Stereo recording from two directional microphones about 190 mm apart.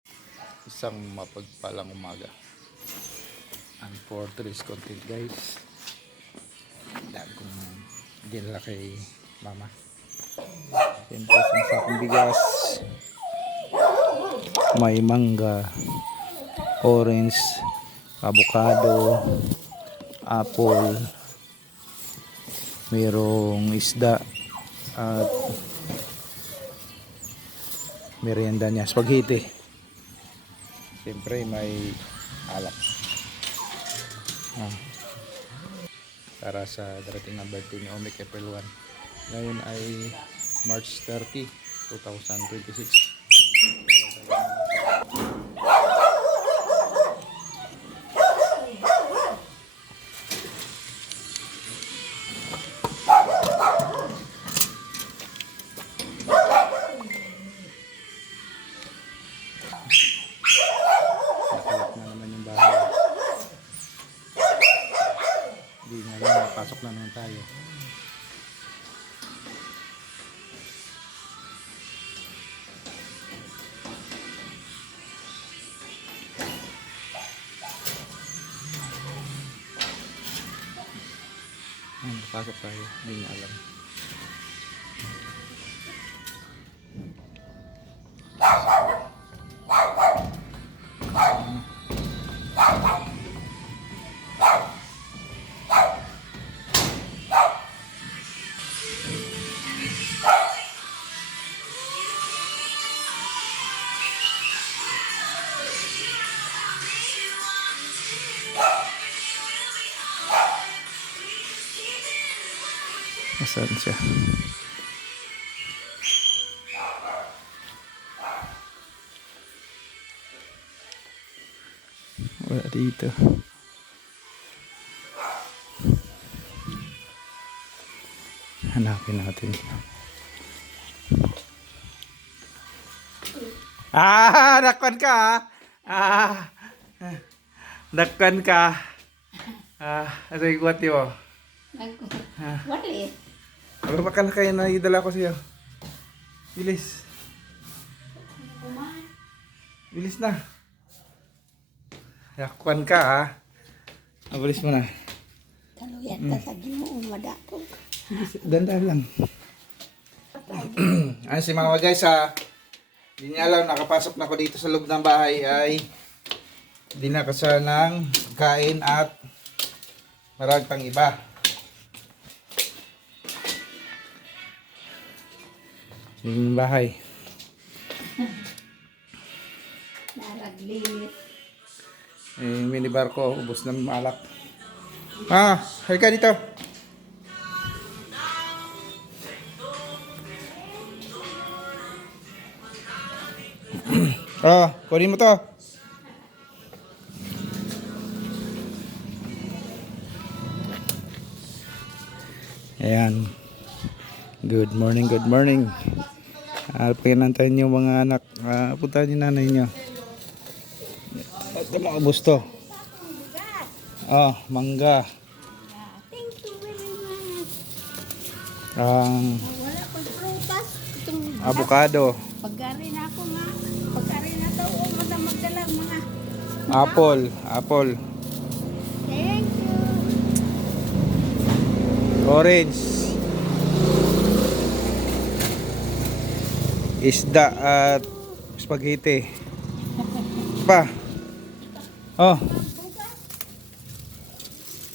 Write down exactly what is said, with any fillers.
Isang mapagpalang umaga. And for today's content guys, dahil kong dinala kay mama ten percent sa aking bigas, may mangga, orange, avocado, apple, mayroong isda at merienda niya spaghetti. Siyempre may alak ah, para sa darating na birthday ni Omic April first. Ngayon ay March thirtieth, twenty twenty-six. Pasok na naman tayo. Hmm, pasok tayo. Hindi niya alam. Asan siya? Wala dito. Hanapin natin. Ah, dakwan ka. Ah, dakwan ka. Ah, ano yung kuwati mo? Wali. Ano ba ka na kayo na idala ko sa'yo? Bilis. Bilis na. Yakwan ka ha. Bilis mo na. Kalau yan ka sa Ginoo madapog. Dandan lang. Ano si mama guys ha. Hindi niya alam, nakapasok na ako dito sa loob ng bahay ay dinakasa ng kain at marag pang iba. Yung bahay. Naraglinis. Eh, minibar ko, ubos na malak. Ah, halika dito. Oh, kunin mo to. Ayan. Good morning, good morning. Alpayan tayo yung mga anak. Uh, puntahan yung nanay nyo. Ito mga gusto. Oh, mangga. Thank you very much. Um, wala pang prutas. Avocado. Pagkari na ako nga. Pagkari na ito. O, magdala mga. Apple. Apple. Thank you. Orange. Isda at spaghetti. Pa. Oh.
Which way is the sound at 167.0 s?
5° left (ahead or behind).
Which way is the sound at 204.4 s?
40° left (ahead or behind).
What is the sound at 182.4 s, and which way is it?
Speech, 10° left (ahead or behind).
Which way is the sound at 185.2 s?
25° left (ahead or behind).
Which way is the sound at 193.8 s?
25° left (ahead or behind).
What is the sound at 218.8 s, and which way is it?
Speech, 30° left (ahead or behind).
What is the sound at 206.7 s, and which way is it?
Speech, 40° left (ahead or behind).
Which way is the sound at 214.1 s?
45° left (ahead or behind).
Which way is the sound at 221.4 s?
10° left (ahead or behind).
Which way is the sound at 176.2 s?
25° left (ahead or behind).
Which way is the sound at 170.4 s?
5° left (ahead or behind).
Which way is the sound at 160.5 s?
5° left (ahead or behind).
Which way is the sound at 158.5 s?
55° left (ahead or behind).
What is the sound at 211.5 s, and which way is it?
Speech, 45° left (ahead or behind).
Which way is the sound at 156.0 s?
20° left (ahead or behind).